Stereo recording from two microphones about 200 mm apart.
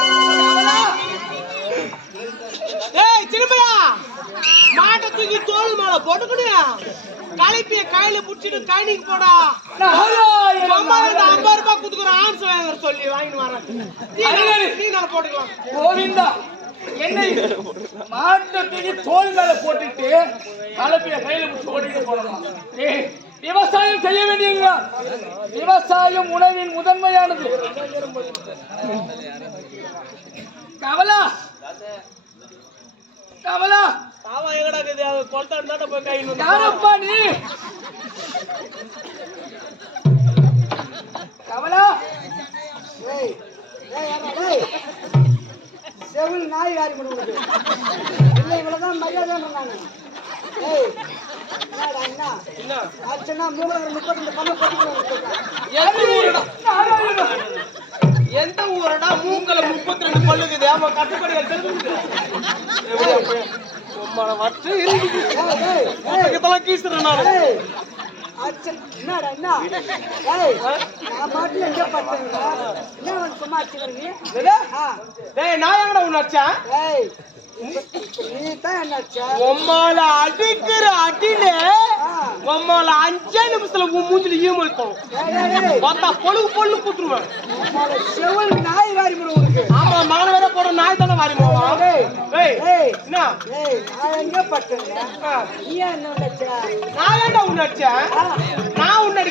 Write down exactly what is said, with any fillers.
ஏய் சின்னப்பையா மாட்டை தூக்கி தோல் மேல போட்டுக்கணும் களைப்பிய கையில புடிச்சிட்டு கைனிக்கு போடா ஐம்பது ரூபாய் குடுக்குற ஆன்ஸ் வாங்க சொல்லி வாங்கிட்டு வரேன் நீ நான் போட்டுக்கலாம் கோவிந்தா என்ன மாட்டை தூக்கி தோல் மேல போட்டுட்டு களைப்பிய கையில புடிச்சு ஓடிட்டு போடலாம் ஏய் விவசாயம் செய்ய வேண்டியது விவசாயம் உணவின் முதன்மையானது கவலா கவலா சாவா எங்கடா இருக்குது அது கொல்தாண்டாட போய் கையில யாரப்பா நீ கவலா ஏய் ஏய் யாரா டேய் செவில் நாய் யாரி பண்ணுது இல்ல இவ்வளவு தான் மரியாதைன்றாங்க ஏய் என்னடா என்ன என்ன அச்சனா மூணு முப்பத்தி பண்ண போட்டுறாங்க எந்த ஊருடா எந்த ஊருடா மூங்கல முப்பத்தி ரெண்டு பல்லுக்குது ஆமா கட்டுப்படிகள் தெரிஞ்சுது உம்மன வச்சு இருக்குது ஏய் ஏய் இதெல்லாம் கீஸ்றேன் நான் ஏய் அச்சன் என்னடா என்ன ஏய் நான் மாட்டல எங்க பார்த்தேன் என்ன வந்து சும்மா அடிச்சறீங்க டேய் நான் எங்கடா உன்ன அச்சா ஏய் நீ தான் என்ன அச்சா உம்மால அடிக்குற அடிலே உம்மால அஞ்சு நிமிஷத்துல உன் மூஞ்சில ஈம இருக்கும் ஏய் பார்த்தா பொளு பொளு குத்துறேன் உம்மால செவல் நாய் வாரி போடு உனக்கு ஆமா மால வேற போற நாய் தான வாரி போவா ஏய் ஏய் ஏய் என்ன ஏய் நான் எங்க பார்த்தேன் நீ என்ன அச்சா நான் ஏன்டா உன்ன அச்சா நான் உன்ன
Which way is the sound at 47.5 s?
30° right (ahead or behind).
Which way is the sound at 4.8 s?
30° right (ahead or behind).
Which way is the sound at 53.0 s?
20° left (ahead or behind).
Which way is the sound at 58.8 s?
20° right (ahead or behind).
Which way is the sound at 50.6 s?
60° left (ahead or behind).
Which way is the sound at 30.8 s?
20° right (ahead or behind).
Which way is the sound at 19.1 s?
15° right (ahead or behind).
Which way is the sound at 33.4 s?
20° right (ahead or behind).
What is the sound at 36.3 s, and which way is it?
A man's voice, 20° right (ahead or behind).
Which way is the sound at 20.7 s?
15° right (ahead or behind).